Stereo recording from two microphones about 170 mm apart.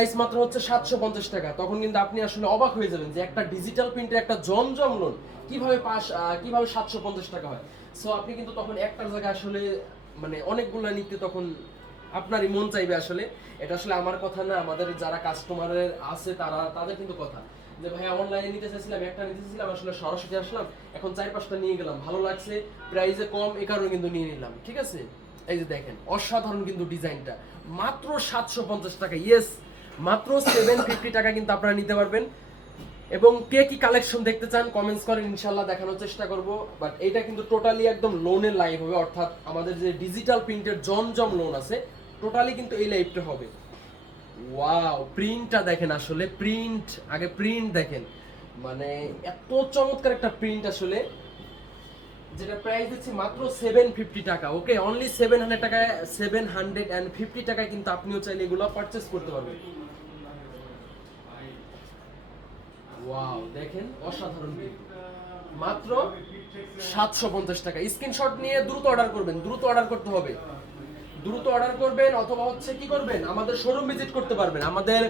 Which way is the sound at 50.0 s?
15° left (ahead or behind).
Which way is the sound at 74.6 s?
15° left (ahead or behind).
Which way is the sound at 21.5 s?
15° left (ahead or behind).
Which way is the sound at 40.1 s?
15° left (ahead or behind).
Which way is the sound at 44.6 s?
10° left (ahead or behind).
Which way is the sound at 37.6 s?
10° left (ahead or behind).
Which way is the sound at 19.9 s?
10° left (ahead or behind).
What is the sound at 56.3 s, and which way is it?
Speech, 15° left (ahead or behind).